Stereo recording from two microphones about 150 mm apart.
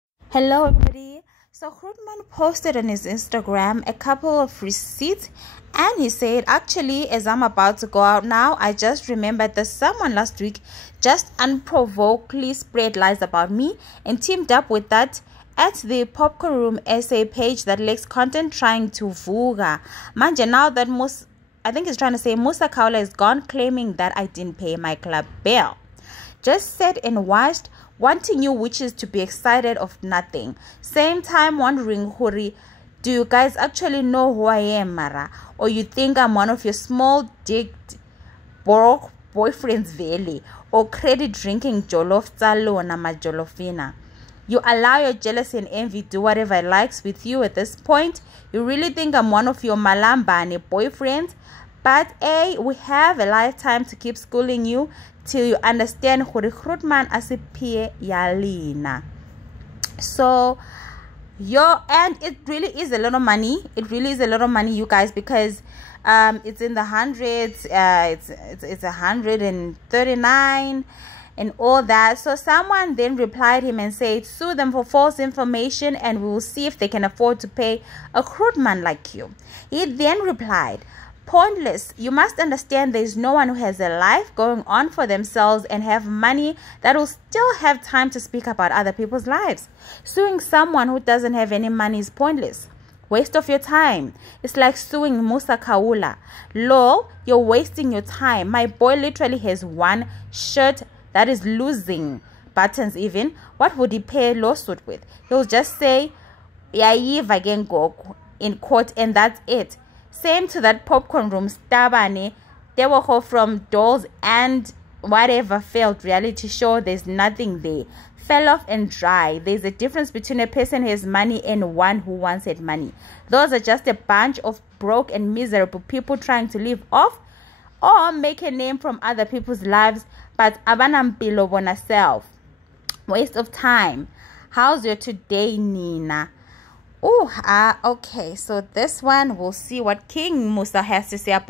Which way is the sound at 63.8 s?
10° left (ahead or behind).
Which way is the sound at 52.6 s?
10° left (ahead or behind).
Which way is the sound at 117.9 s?
15° left (ahead or behind).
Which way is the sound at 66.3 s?
5° left (ahead or behind).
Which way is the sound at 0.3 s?
25° left (ahead or behind).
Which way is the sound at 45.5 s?
10° left (ahead or behind).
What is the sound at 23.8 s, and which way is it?
A woman's voice, 10° left (ahead or behind).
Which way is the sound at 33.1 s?
5° left (ahead or behind).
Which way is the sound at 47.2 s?
5° left (ahead or behind).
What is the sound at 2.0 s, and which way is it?
A woman's voice, 10° left (ahead or behind).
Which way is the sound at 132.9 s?
15° left (ahead or behind).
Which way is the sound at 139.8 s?
10° left (ahead or behind).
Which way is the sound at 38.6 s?
5° left (ahead or behind).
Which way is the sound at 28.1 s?
5° left (ahead or behind).